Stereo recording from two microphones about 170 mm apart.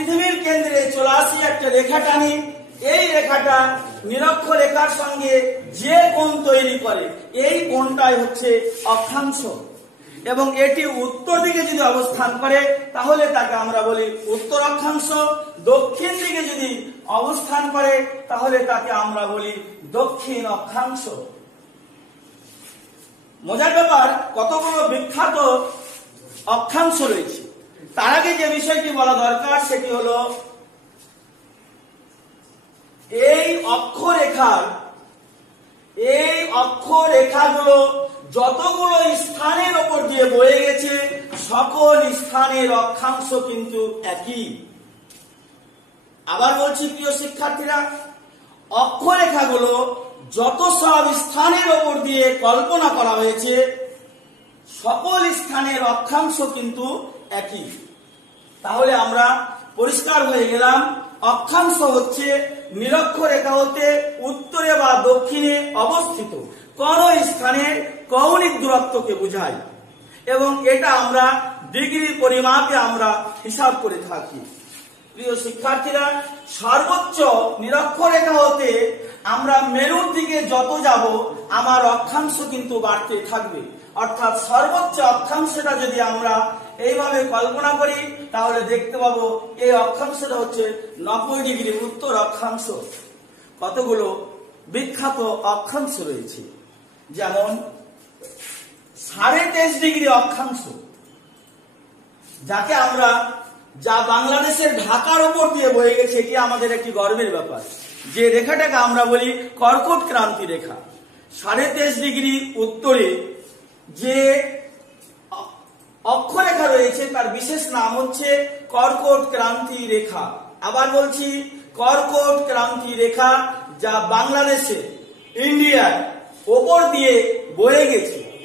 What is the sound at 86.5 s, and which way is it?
A man's voice, 15° left (ahead or behind).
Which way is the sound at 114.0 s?
Centre (ahead or behind).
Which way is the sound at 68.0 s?
15° left (ahead or behind).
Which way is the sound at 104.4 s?
35° left (ahead or behind).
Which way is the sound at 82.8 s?
25° left (ahead or behind).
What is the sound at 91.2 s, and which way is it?
A man's voice, 35° left (ahead or behind).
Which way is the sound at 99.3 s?
Centre (ahead or behind).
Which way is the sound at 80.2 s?
15° left (ahead or behind).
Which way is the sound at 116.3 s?
20° left (ahead or behind).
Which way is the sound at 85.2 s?
15° left (ahead or behind).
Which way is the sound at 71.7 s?
15° left (ahead or behind).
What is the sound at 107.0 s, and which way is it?
A man's voice, 15° left (ahead or behind).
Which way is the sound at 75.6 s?
20° left (ahead or behind).